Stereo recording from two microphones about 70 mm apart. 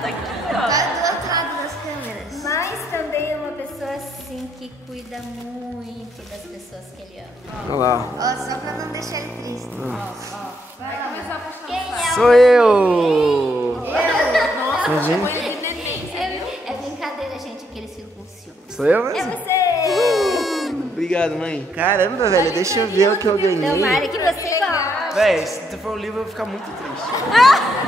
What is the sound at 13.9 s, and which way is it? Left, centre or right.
Chatter, centre.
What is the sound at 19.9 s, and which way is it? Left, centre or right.
Music, centre.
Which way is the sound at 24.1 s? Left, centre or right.
Left.